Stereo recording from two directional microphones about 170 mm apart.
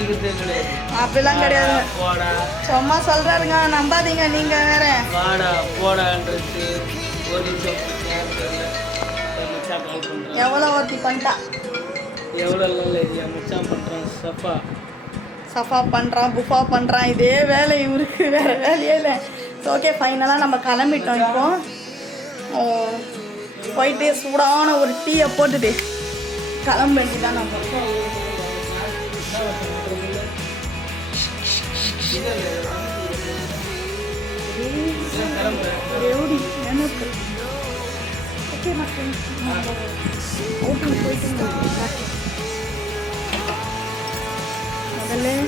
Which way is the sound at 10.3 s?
20° right (ahead or behind).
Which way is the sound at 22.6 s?
5° right (ahead or behind).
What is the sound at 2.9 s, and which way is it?
A woman's voice, 15° right (ahead or behind).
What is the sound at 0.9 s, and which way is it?
Speech, 5° right (ahead or behind).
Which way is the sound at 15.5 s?
5° right (ahead or behind).